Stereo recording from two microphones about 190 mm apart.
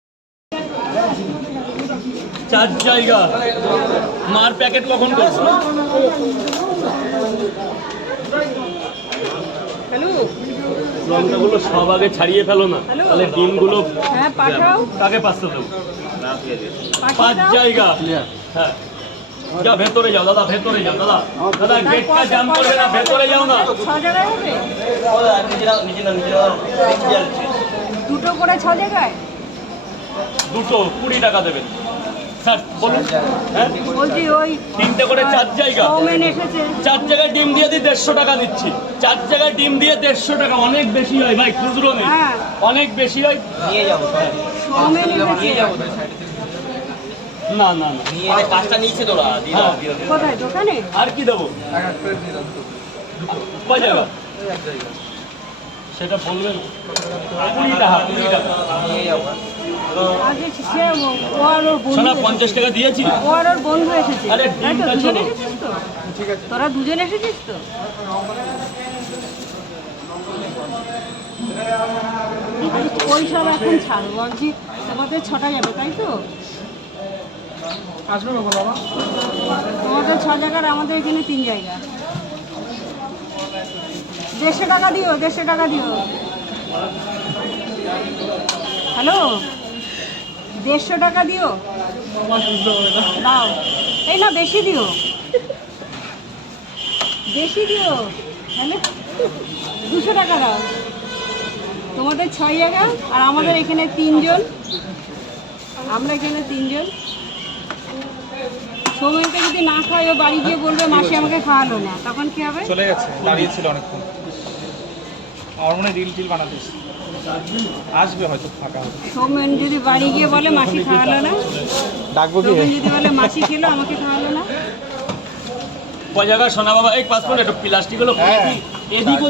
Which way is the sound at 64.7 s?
10° left (ahead or behind).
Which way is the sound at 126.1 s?
20° left (ahead or behind).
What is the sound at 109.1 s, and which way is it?
Speech, 25° left (ahead or behind).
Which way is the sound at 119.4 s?
20° left (ahead or behind).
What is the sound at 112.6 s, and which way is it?
Speech, 45° right (ahead or behind).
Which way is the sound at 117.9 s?
50° right (ahead or behind).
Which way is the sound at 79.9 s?
20° left (ahead or behind).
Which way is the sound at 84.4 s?
20° left (ahead or behind).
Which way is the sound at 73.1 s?
25° left (ahead or behind).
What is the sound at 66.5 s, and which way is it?
Speech, 5° left (ahead or behind).